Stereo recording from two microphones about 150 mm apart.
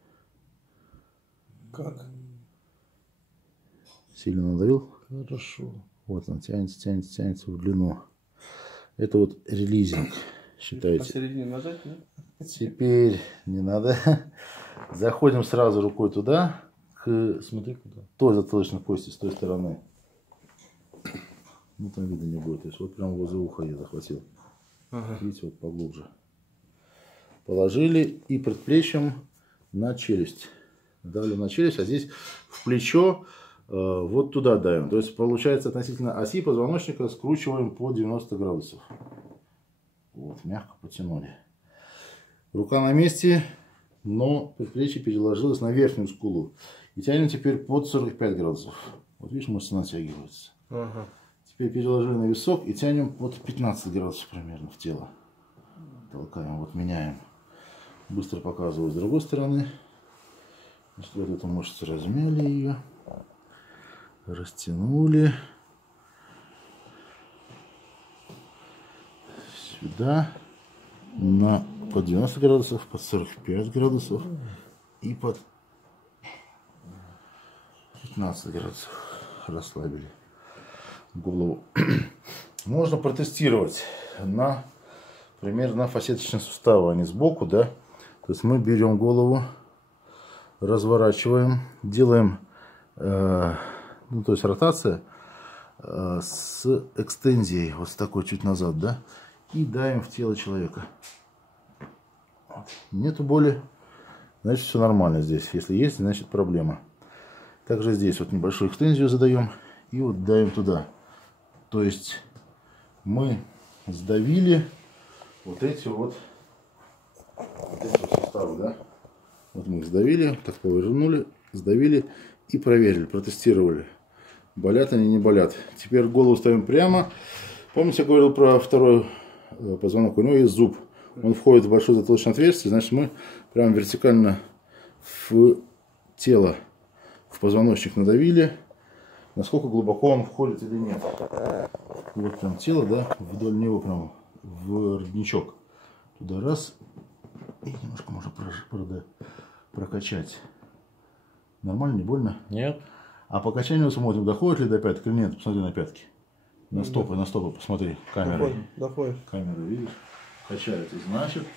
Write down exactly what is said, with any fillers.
Как? Сильно надавил? Хорошо. Вот он тянется, тянется, тянется в длину. Это вот релизинг. Считайте. Посередине нажать, да? Теперь не надо. Заходим сразу рукой туда. К, смотри, куда. Той затылочной кости с той стороны. Ну там видно не будет. То есть вот прям возле уха я захватил. Ага. Видите, вот поглубже. Положили и предплечьем на челюсть. Давлю на челюсть, а здесь в плечо э, вот туда давим. То есть получается относительно оси позвоночника скручиваем по девяносто градусов. Вот, мягко потянули. Рука на месте, но предплечье переложилось на верхнюю скулу. И тянем теперь под сорок пять градусов. Вот видишь, мышцы натягиваются. Ага. Теперь переложили на висок и тянем под пятнадцать градусов примерно в тело. Толкаем, вот меняем. Быстро показываю с другой стороны. Значит, вот эту мышцу размяли ее. Растянули. Сюда. На под девяносто градусов, под сорок пять градусов и под пятнадцать градусов. Расслабили голову. Можно протестировать на, например, на фасеточные суставы, они сбоку, да. То есть мы берем голову, разворачиваем, делаем, э, ну то есть ротация э, с экстензией, вот с такой чуть назад, да, и давим в тело человека. Вот. Нету боли, значит все нормально здесь. Если есть, значит проблема. Также здесь вот небольшую экстензию задаем и вот давим туда. То есть мы сдавили вот эти вот, вот эти вот суставы, да? Вот мы их сдавили, так повернули, сдавили и проверили, протестировали. Болят они, не болят. Теперь голову ставим прямо. Помните, я говорил про второй позвонок? У него есть зуб. Он входит в большое затылочное отверстие, значит мы прямо вертикально в тело, в позвоночник надавили. Насколько глубоко он входит или нет. Вот прям тело, да, вдоль него прям в родничок. Туда раз. И немножко можно прокачать. Нормально, не больно? Нет. А по качанию смотрим, доходит ли до пятки или нет. Посмотри на пятки. На стопы, на стопы посмотри. Камеры. Доходит, доходит. Камеры, видишь? Качается. Значит,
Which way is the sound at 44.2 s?
40° left (ahead or behind).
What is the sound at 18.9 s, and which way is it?
Speech, 25° right (ahead or behind).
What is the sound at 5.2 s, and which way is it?
Speech, 5° right (ahead or behind).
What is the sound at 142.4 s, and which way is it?
Speech, 45° left (ahead or behind).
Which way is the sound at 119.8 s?
70° left (ahead or behind).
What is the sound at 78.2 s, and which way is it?
Speech, 30° left (ahead or behind).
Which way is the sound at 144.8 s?
45° left (ahead or behind).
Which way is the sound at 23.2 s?
25° left (ahead or behind).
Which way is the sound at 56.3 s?
45° left (ahead or behind).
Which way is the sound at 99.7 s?
15° left (ahead or behind).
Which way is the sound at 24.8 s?
5° right (ahead or behind).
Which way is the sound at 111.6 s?
35° left (ahead or behind).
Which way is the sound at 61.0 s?
40° left (ahead or behind).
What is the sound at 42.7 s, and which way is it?
Speech, 55° left (ahead or behind).